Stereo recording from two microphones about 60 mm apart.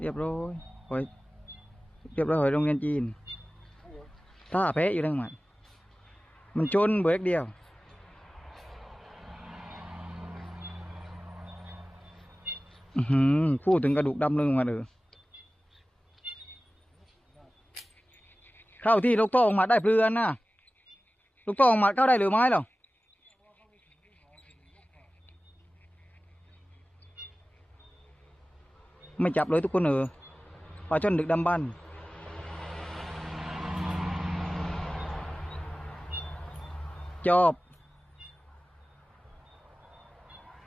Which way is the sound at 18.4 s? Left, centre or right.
Left.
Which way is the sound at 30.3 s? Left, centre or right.
Centre.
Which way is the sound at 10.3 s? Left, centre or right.
Centre.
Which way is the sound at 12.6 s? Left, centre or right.
Centre.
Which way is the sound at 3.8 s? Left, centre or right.
Centre.